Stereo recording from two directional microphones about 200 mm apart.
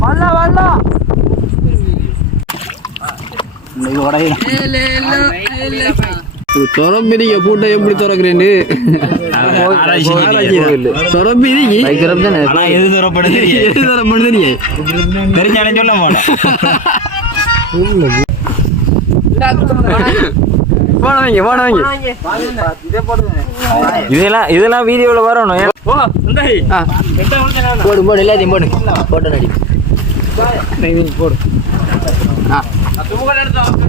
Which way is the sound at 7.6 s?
35° left (ahead or behind).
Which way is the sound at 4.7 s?
50° right (ahead or behind).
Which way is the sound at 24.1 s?
10° right (ahead or behind).